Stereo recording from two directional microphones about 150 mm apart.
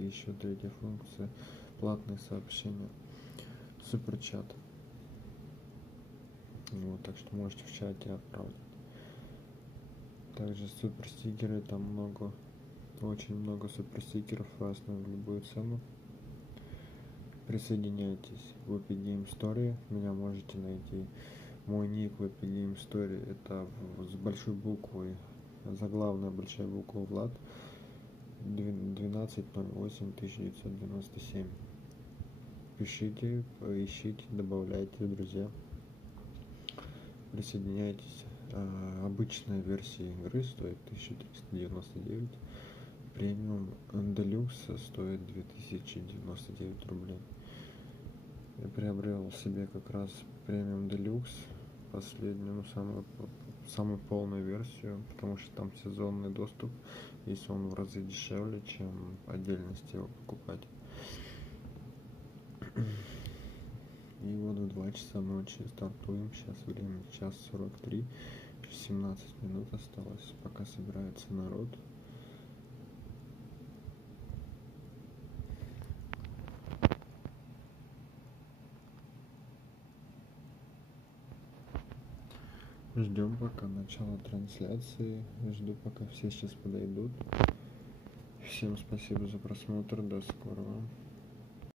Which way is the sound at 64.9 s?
20° left (ahead or behind).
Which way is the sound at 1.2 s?
20° left (ahead or behind).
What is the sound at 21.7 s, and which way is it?
Speech, 20° left (ahead or behind).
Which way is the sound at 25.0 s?
10° left (ahead or behind).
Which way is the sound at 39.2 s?
20° left (ahead or behind).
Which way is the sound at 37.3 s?
25° left (ahead or behind).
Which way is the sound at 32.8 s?
20° left (ahead or behind).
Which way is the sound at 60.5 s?
15° left (ahead or behind).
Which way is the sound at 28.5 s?
20° left (ahead or behind).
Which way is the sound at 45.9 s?
20° left (ahead or behind).